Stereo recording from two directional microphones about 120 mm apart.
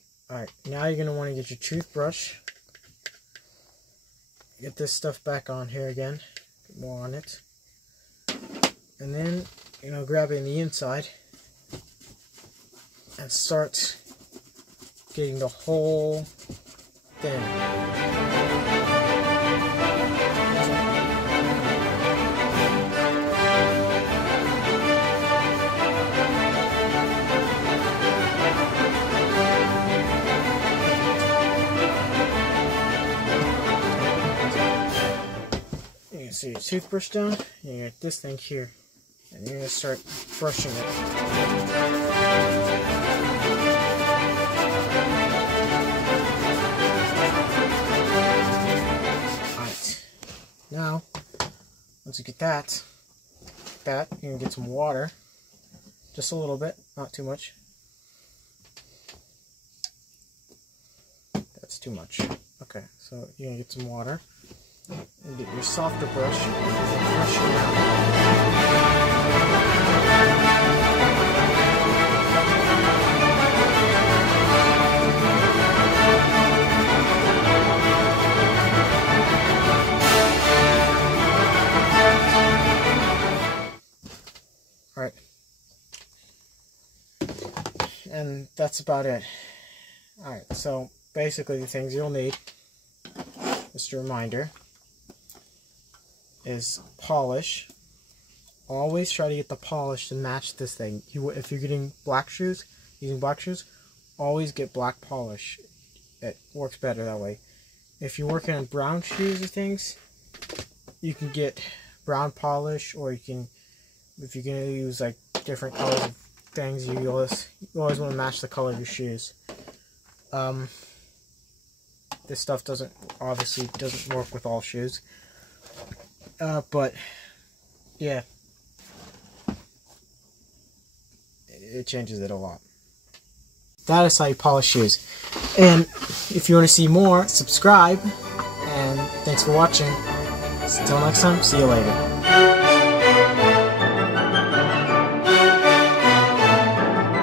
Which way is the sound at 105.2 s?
35° left (ahead or behind).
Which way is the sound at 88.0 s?
40° left (ahead or behind).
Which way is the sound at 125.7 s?
10° left (ahead or behind).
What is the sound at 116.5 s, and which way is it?
Speech, 30° left (ahead or behind).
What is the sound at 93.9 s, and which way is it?
Speech, 30° left (ahead or behind).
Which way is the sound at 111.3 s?
35° left (ahead or behind).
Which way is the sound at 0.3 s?
30° left (ahead or behind).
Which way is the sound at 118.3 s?
35° left (ahead or behind).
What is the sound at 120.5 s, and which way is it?
Speech, 25° left (ahead or behind).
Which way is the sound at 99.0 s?
55° left (ahead or behind).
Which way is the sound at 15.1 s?
40° left (ahead or behind).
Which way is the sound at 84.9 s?
30° left (ahead or behind).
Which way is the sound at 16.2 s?
25° left (ahead or behind).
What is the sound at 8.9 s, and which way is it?
Speech, 35° left (ahead or behind).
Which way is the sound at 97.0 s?
30° left (ahead or behind).